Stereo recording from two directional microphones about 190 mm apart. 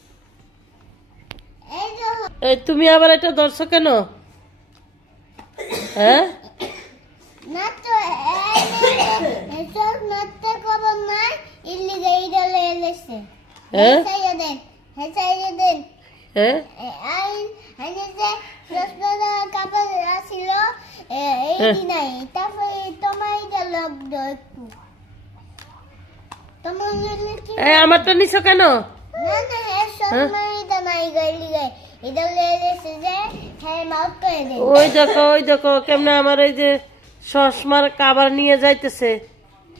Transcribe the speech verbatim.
এই তুমি আবার এটা ধরছো কেন? হ্যাঁ না তো এসব নতে কব মা ইল্লি গাইডা লেলেছে হ্যাঁ সাইয়া দেন হ্যাঁ সাইয়া দেন হ্যাঁ আই আইনে যে রসনা কাপড় আসিল এই দিনাই তারপরে তোমার এটা লক দাও একটু তোমার কি এই আমারটা নিছো কেন? না না হ্যাঁ সময় এটা নাই গাইলি গাই এটা লেলেছে যে হ্যাঁ মাউট করে দে। ওই দেখো ওই দেখো কেমনে আমার এই যে চশমার কভার নিয়ে যাইতেছে।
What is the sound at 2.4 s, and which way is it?
A woman's voice, 10° left (ahead or behind).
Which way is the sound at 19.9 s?
35° left (ahead or behind).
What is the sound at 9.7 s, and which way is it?
Child singing, 25° left (ahead or behind).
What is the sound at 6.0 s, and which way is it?
A woman's voice, 15° left (ahead or behind).